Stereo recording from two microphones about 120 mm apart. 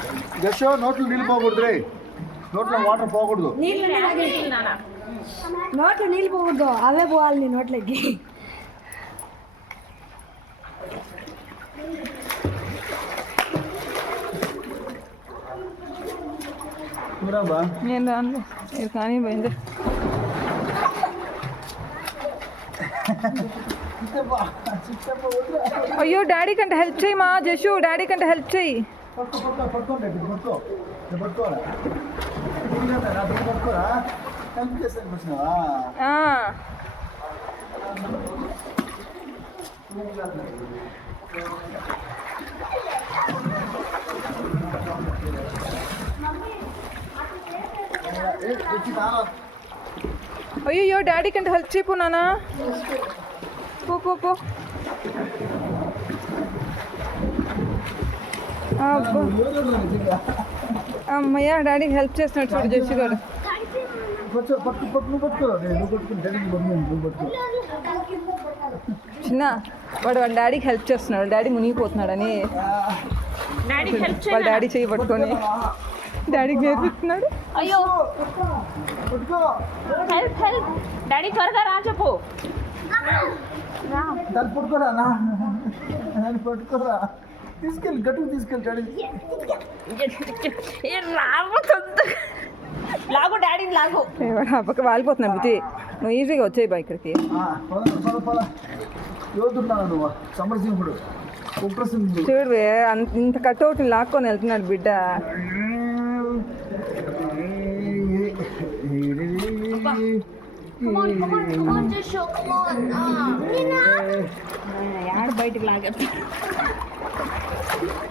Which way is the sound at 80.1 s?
25° left (ahead or behind).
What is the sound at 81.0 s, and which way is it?
A woman's voice, 10° left (ahead or behind).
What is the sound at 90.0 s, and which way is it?
Speech, 5° left (ahead or behind).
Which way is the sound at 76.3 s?
Centre (ahead or behind).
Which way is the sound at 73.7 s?
Centre (ahead or behind).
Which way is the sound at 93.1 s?
65° left (ahead or behind).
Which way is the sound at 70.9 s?
Centre (ahead or behind).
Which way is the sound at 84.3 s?
20° left (ahead or behind).